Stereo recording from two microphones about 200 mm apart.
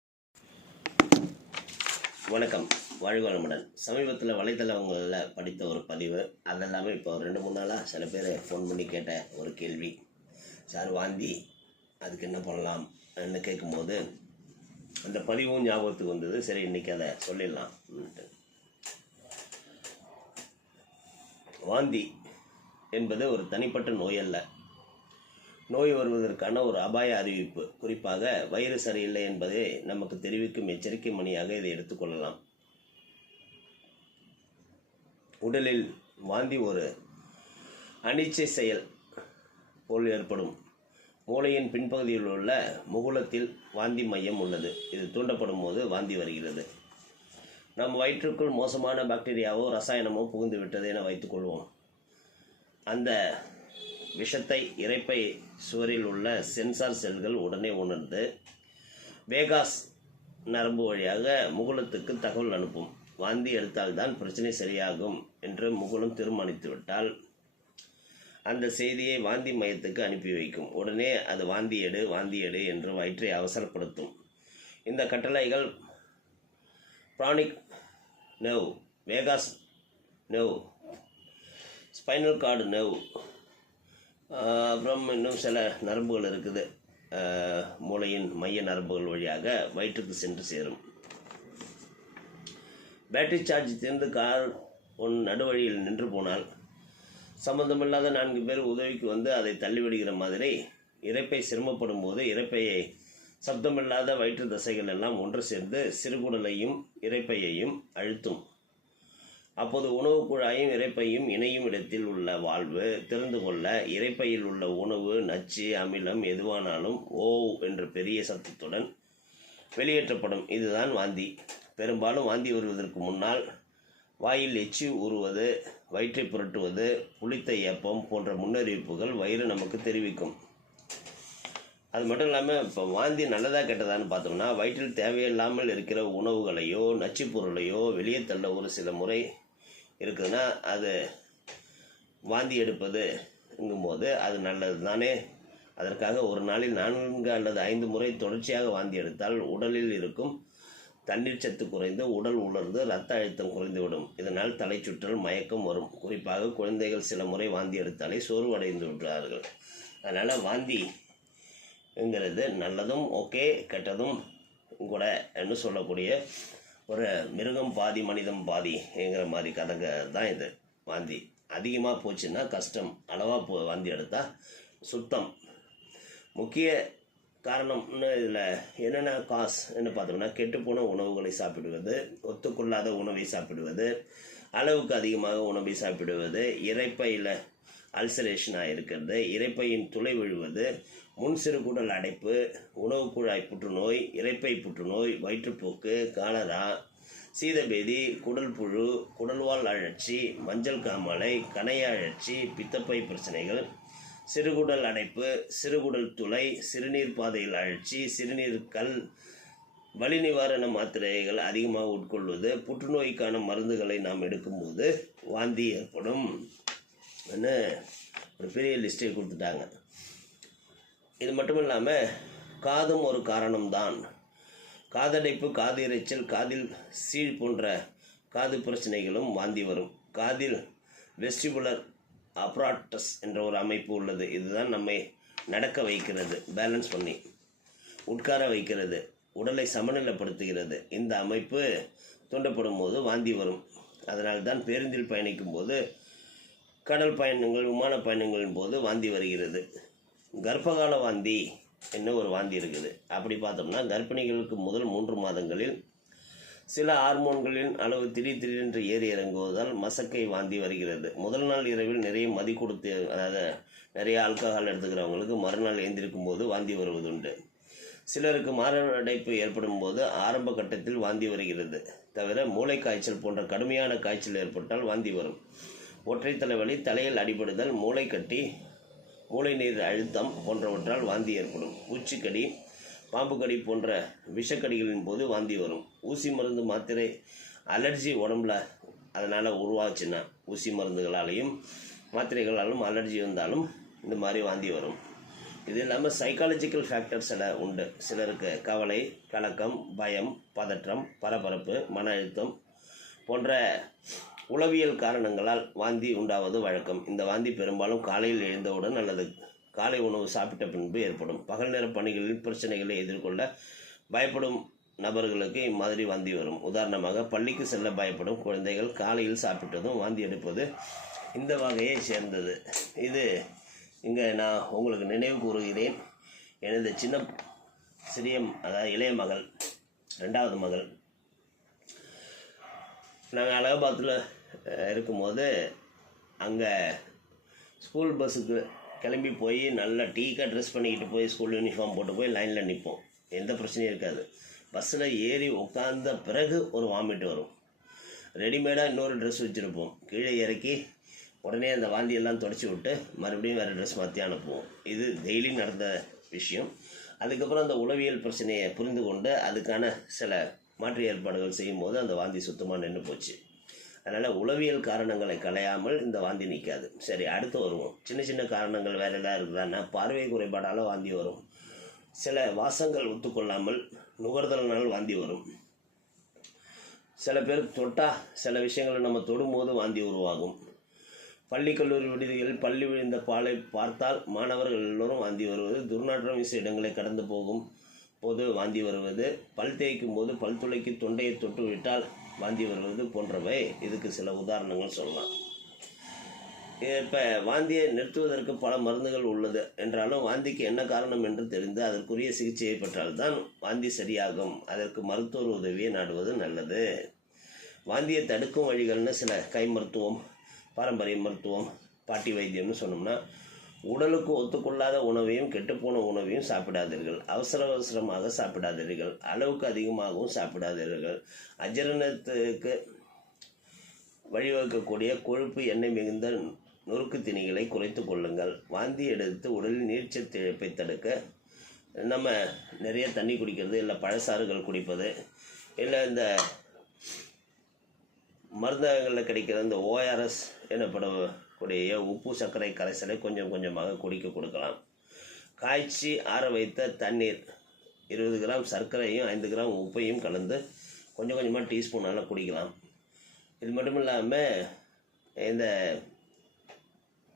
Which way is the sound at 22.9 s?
40° left (ahead or behind).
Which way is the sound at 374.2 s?
50° left (ahead or behind).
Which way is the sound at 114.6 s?
45° left (ahead or behind).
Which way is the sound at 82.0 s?
45° left (ahead or behind).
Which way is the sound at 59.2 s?
45° left (ahead or behind).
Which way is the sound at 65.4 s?
45° left (ahead or behind).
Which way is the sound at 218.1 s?
50° left (ahead or behind).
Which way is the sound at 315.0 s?
40° left (ahead or behind).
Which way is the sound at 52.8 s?
45° left (ahead or behind).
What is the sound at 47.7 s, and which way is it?
Speech, 45° left (ahead or behind).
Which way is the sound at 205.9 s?
45° left (ahead or behind).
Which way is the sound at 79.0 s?
45° left (ahead or behind).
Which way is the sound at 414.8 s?
45° left (ahead or behind).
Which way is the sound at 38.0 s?
40° left (ahead or behind).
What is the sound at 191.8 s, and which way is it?
Speech, 45° left (ahead or behind).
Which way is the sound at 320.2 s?
40° left (ahead or behind).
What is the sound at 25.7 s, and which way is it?
Speech, 45° left (ahead or behind).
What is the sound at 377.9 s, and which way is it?
A man's voice, 45° left (ahead or behind).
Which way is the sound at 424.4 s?
40° left (ahead or behind).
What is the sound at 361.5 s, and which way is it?
Speech, 45° left (ahead or behind).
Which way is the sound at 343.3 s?
45° left (ahead or behind).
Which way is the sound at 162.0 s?
35° left (ahead or behind).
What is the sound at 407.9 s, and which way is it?
A man's voice, 45° left (ahead or behind).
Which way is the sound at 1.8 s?
50° left (ahead or behind).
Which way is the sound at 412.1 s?
45° left (ahead or behind).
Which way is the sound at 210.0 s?
45° left (ahead or behind).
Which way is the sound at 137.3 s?
40° left (ahead or behind).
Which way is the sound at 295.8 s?
40° left (ahead or behind).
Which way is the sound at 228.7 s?
45° left (ahead or behind).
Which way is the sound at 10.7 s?
45° left (ahead or behind).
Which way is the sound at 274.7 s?
40° left (ahead or behind).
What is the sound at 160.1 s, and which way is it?
A man's voice, 40° left (ahead or behind).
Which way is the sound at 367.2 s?
45° left (ahead or behind).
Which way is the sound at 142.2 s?
45° left (ahead or behind).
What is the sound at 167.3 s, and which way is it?
A man's voice, 45° left (ahead or behind).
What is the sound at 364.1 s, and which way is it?
Speech, 45° left (ahead or behind).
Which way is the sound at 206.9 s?
45° left (ahead or behind).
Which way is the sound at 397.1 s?
45° left (ahead or behind).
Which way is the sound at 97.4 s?
45° left (ahead or behind).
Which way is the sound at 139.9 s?
45° left (ahead or behind).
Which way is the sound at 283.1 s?
40° left (ahead or behind).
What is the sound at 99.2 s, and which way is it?
Speech, 45° left (ahead or behind).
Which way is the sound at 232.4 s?
45° left (ahead or behind).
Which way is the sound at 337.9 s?
40° left (ahead or behind).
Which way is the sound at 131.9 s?
40° left (ahead or behind).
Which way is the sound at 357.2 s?
45° left (ahead or behind).